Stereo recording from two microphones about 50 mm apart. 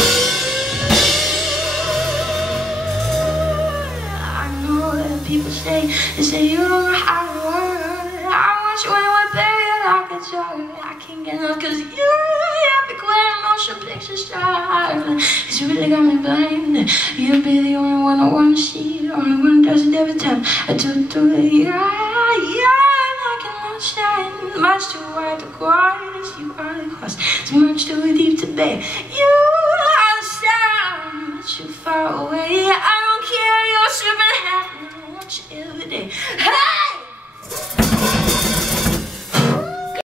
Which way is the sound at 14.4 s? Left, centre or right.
Right.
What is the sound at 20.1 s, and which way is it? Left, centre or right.
Child singing, right.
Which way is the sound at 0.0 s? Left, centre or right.
Centre.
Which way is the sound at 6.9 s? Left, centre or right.
Right.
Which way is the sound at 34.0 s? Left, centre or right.
Right.